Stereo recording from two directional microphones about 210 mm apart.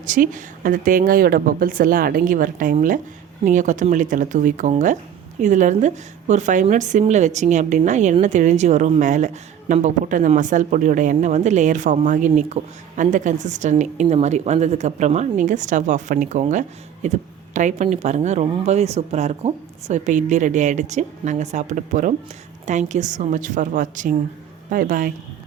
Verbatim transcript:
வச்சு அந்த தேங்காயோட பபிள்ஸ் எல்லாம் அடங்கி வர டைமில் நீங்கள் கொத்தமல்லி தழை தூவிக்கோங்க. இதிலேருந்து ஒரு ஃபைவ் மினிட்ஸ் சிம்மில் வச்சிங்க அப்படின்னா எண்ணெய் தெளிஞ்சு வரும். மேலே நம்ம போட்ட அந்த மசால் பொடியோட எண்ணெய் வந்து லேயர் ஃபார்ம் ஆகி நிற்கும். அந்த கன்சிஸ்டன்சி இந்த மாதிரி வந்ததுக்கப்புறமா நீங்கள் ஸ்டவ் ஆஃப் பண்ணிக்கோங்க. இது ட்ரை பண்ணி பாருங்கள், ரொம்பவே சூப்பராக இருக்கும். ஸோ இப்போ இட்லி ரெடி ஆகிடுச்சு, நாங்கள் சாப்பிட போகிறோம். தேங்க்யூ ஸோ மச் ஃபார் வாட்சிங். பாய் பாய்.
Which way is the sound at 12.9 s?
35° right (ahead or behind).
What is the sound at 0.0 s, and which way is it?
A woman's voice, 40° right (ahead or behind).